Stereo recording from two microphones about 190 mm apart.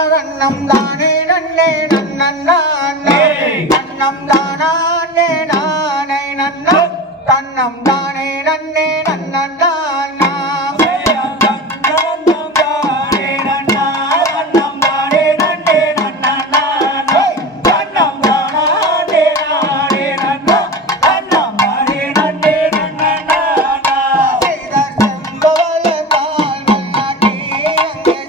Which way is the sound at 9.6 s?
20° left (ahead or behind).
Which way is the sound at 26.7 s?
30° right (ahead or behind).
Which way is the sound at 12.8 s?
20° left (ahead or behind).